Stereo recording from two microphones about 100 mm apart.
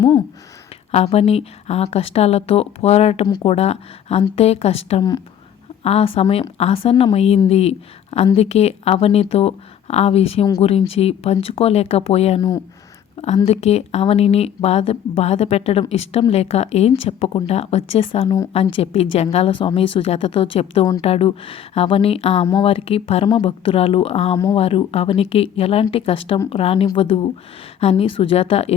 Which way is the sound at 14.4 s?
90° left.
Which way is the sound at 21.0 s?
80° left.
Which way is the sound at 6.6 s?
85° left.